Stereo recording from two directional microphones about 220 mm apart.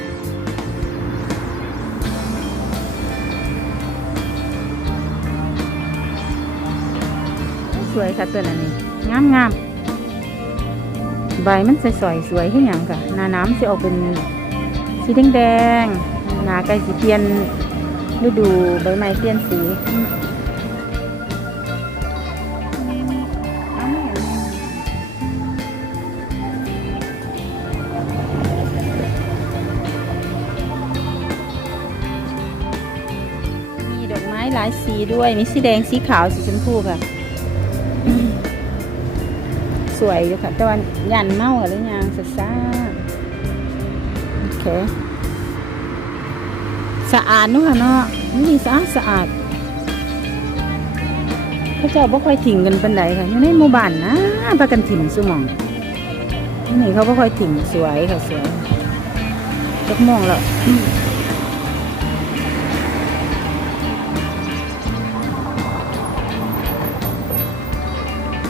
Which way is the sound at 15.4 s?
Centre (ahead or behind).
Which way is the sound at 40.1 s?
15° right (ahead or behind).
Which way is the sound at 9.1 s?
Centre (ahead or behind).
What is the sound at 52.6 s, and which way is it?
Speech, 15° right (ahead or behind).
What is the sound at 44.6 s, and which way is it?
Speech, 15° right (ahead or behind).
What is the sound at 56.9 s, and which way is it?
Speech, 10° right (ahead or behind).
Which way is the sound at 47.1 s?
25° right (ahead or behind).